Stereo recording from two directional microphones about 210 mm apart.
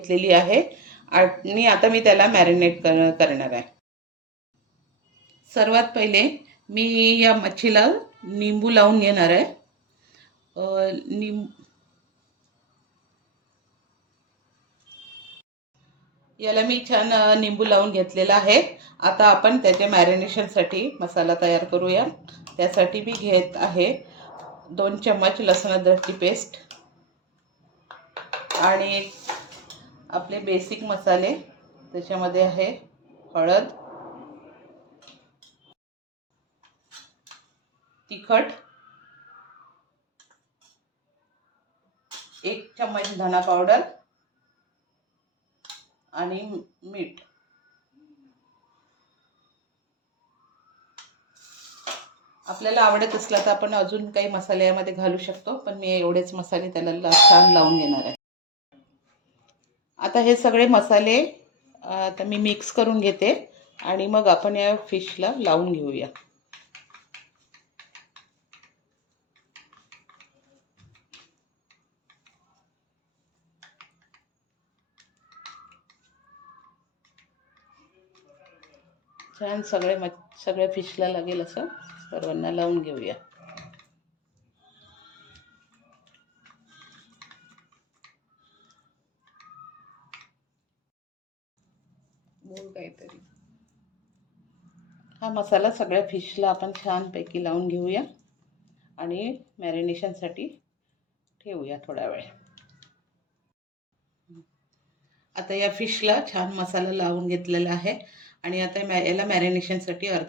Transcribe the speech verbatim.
घेतलेली आहे आणि आता मी त्याला मॅरिनेट कर करणार आहे. सर्वात पहिले मी या मच्छीला निंबू लावून घेणार आहे. निंब याला मी छान निंबू लावून घेतलेला आहे. आता आपण त्याच्या मॅरिनेशनसाठी मसाला तयार करूया. त्यासाठी मी घेत आहे दोन चम्मच लसूण अद्रकची पेस्ट आणि आपले बेसिक मसाले. त्याच्यामध्ये आहे हळद, तिखट, एक चम्मच धना पावडर आणि मीठ. आपल्याला आवडत असला तर आपण अजून काही मसाले यामध्ये घालू शकतो, पण मी एवढेच मसाले त्याला छान लावून घेणार आहे. आता हे सगळे मसाले आता मी मिक्स करून घेते आणि मग आपण या फिशला लावून घेऊया. छान सगळे म सगळ्या फिशला लागेल असं सर्वांना लावून घेऊया. बोल काहीतरी. हा मसाला सगळ्या फिशला आपण छानपैकी लावून घेऊया आणि मॅरिनेशनसाठी ठेवूया थोडा वेळ. आता या फिशला छान मसाला लावून घेतलेला आहे आणि आता मॅ याला मॅरिनेशनसाठी अर्धा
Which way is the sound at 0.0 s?
40° right (ahead or behind).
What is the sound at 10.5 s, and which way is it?
Speech, 50° right (ahead or behind).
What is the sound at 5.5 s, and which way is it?
Speech, 50° right (ahead or behind).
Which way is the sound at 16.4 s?
50° right (ahead or behind).